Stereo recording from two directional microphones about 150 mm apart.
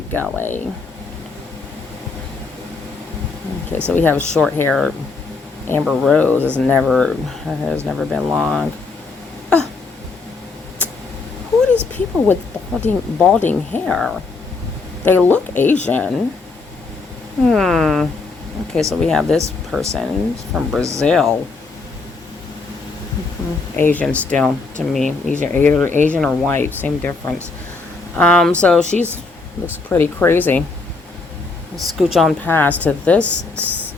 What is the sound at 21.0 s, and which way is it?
Speech, 5° left (ahead or behind).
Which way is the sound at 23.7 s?
10° left (ahead or behind).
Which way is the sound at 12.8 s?
5° left (ahead or behind).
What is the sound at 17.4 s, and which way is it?
Speech, centre (ahead or behind).